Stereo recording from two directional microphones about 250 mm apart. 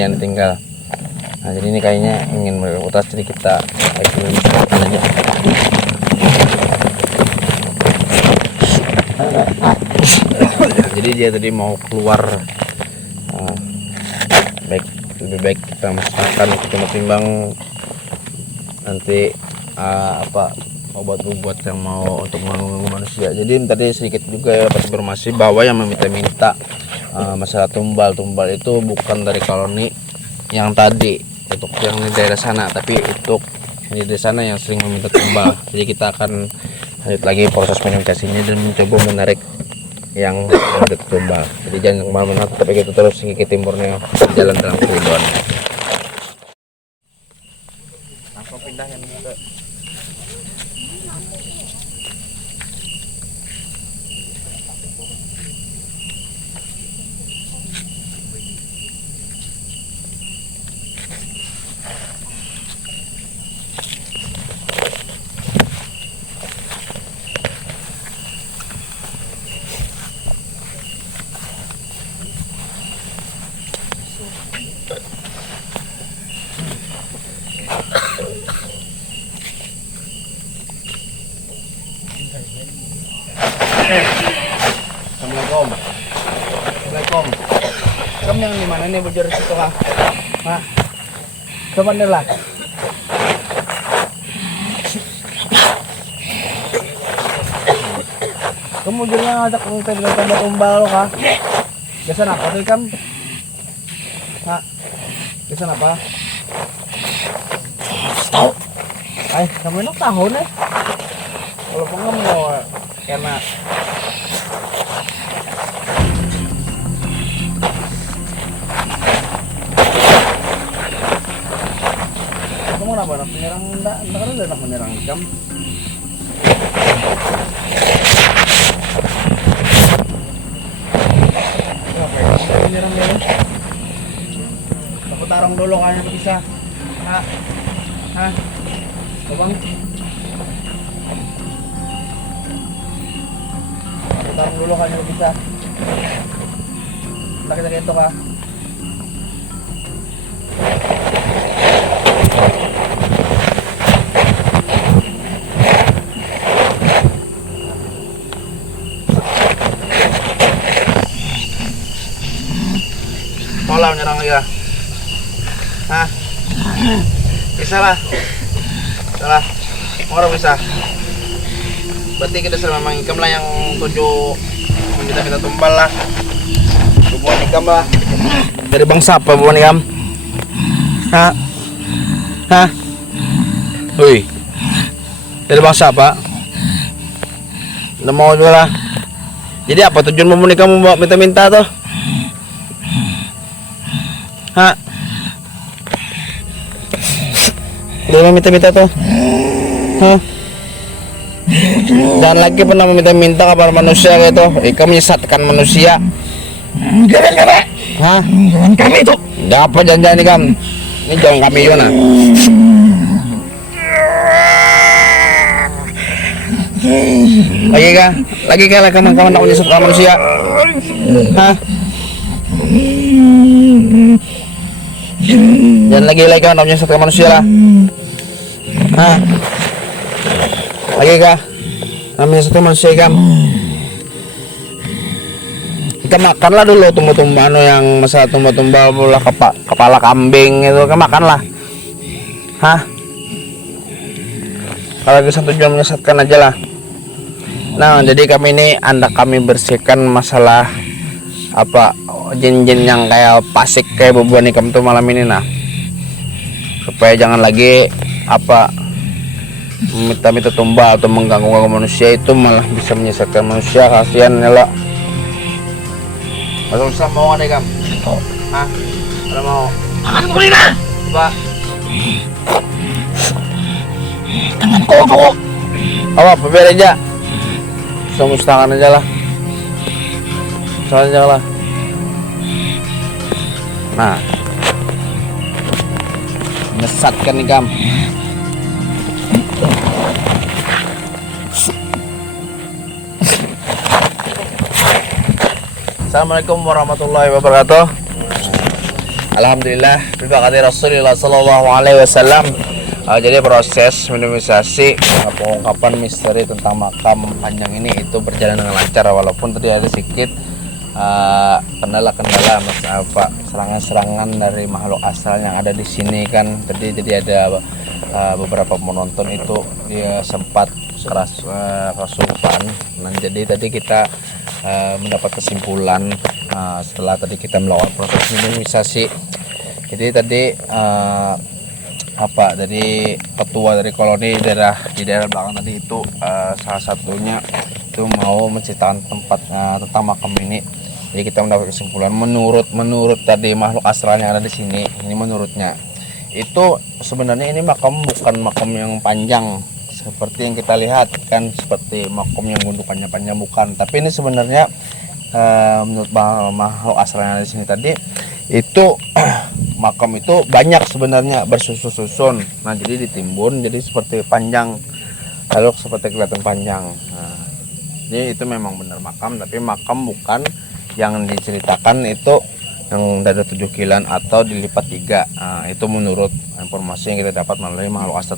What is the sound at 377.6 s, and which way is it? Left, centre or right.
Speech, centre.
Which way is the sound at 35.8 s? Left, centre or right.
Left.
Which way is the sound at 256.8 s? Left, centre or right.
Centre.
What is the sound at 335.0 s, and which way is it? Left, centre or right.
Speech, centre.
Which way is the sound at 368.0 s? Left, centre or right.
Centre.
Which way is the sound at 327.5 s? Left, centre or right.
Right.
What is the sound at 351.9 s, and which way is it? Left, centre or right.
Speech, centre.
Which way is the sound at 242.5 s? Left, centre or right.
Centre.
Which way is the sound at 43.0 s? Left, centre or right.
Centre.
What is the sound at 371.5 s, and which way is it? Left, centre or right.
Speech, right.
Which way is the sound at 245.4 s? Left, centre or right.
Centre.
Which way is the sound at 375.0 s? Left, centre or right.
Centre.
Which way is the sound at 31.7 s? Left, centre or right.
Right.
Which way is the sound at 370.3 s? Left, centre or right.
Centre.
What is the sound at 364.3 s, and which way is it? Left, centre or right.
Speech, centre.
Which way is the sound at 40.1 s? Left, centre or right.
Centre.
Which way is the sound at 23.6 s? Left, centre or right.
Centre.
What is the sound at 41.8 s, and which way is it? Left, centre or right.
Speech, centre.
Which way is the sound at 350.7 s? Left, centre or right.
Right.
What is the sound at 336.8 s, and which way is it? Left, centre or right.
Speech, right.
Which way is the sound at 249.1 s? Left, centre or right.
Centre.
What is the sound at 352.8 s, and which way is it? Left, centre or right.
Speech, right.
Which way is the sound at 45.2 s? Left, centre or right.
Left.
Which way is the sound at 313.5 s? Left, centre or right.
Right.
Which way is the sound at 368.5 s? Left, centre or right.
Centre.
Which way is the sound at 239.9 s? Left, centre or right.
Centre.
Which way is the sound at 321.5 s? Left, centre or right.
Centre.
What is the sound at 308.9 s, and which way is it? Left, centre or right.
Speech, right.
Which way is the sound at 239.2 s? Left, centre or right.
Centre.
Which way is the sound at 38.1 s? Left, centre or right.
Right.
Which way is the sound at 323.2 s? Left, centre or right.
Right.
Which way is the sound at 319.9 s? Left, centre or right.
Right.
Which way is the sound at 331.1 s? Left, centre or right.
Right.